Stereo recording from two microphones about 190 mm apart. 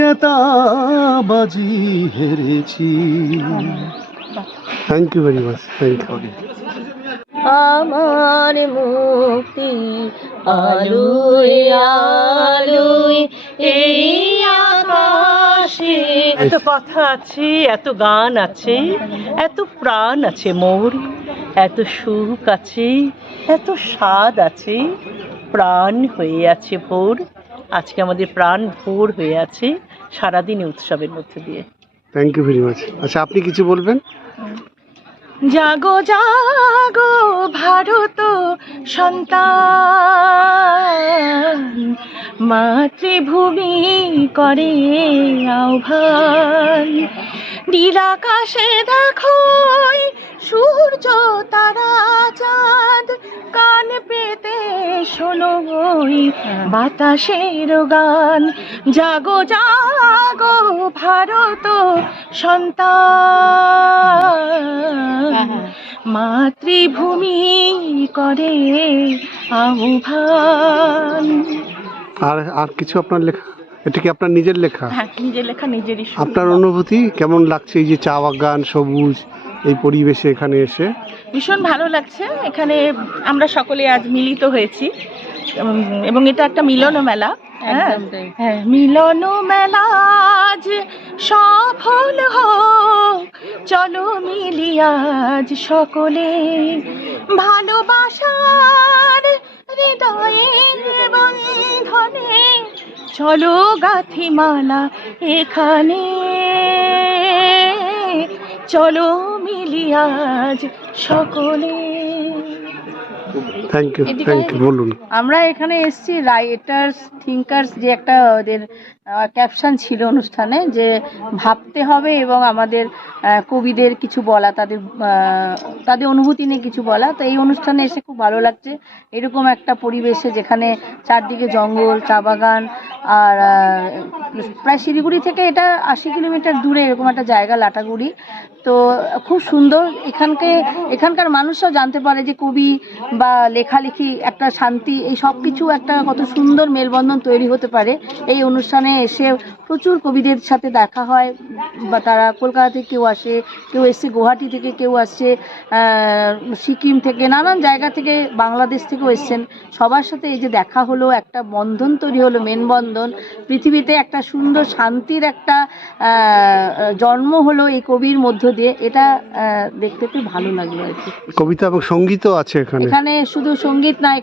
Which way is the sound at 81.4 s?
Centre (ahead or behind).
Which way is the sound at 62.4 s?
Centre (ahead or behind).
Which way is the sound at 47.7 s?
5° left (ahead or behind).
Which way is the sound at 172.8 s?
20° left (ahead or behind).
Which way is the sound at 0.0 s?
15° left (ahead or behind).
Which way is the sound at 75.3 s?
10° left (ahead or behind).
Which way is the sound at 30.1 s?
10° right (ahead or behind).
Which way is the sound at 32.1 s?
Centre (ahead or behind).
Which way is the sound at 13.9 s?
30° left (ahead or behind).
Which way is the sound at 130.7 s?
15° left (ahead or behind).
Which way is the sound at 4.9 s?
15° right (ahead or behind).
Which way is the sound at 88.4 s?
Centre (ahead or behind).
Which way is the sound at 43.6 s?
5° right (ahead or behind).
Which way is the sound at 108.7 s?
Centre (ahead or behind).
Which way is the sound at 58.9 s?
5° right (ahead or behind).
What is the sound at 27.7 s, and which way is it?
Female singing, centre (ahead or behind).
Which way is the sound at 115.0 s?
10° left (ahead or behind).